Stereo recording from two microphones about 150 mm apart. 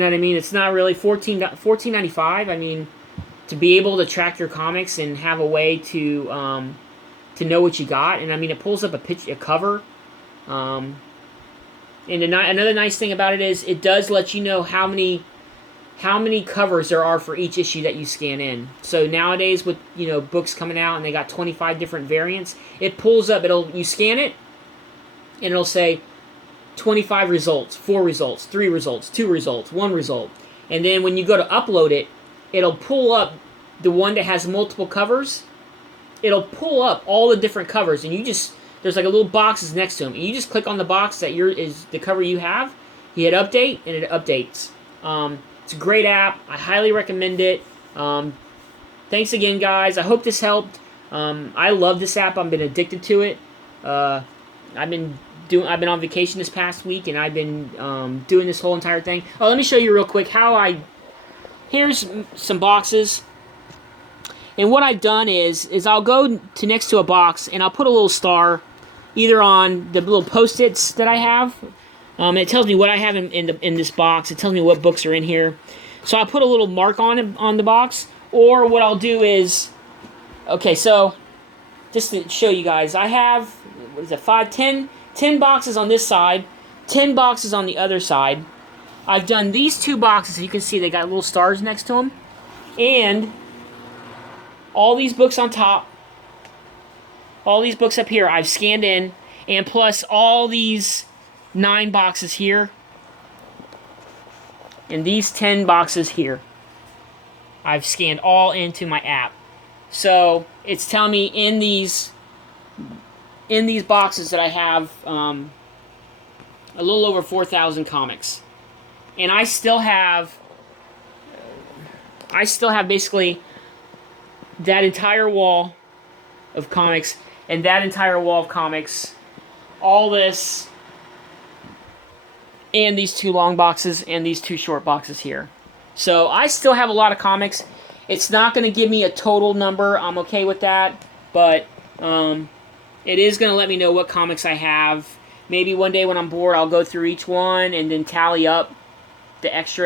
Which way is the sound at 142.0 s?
75° left (ahead or behind).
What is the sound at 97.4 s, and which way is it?
Speech, 55° right (ahead or behind).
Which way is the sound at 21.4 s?
15° right (ahead or behind).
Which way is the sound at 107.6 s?
70° left (ahead or behind).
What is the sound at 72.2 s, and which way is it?
Speech, 50° right (ahead or behind).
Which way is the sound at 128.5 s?
10° left (ahead or behind).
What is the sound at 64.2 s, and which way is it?
Speech, 30° right (ahead or behind).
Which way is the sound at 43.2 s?
15° right (ahead or behind).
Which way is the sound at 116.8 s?
65° left (ahead or behind).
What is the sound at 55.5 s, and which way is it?
Speech, 10° right (ahead or behind).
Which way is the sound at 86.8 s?
25° right (ahead or behind).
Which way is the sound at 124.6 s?
60° right (ahead or behind).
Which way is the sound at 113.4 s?
15° left (ahead or behind).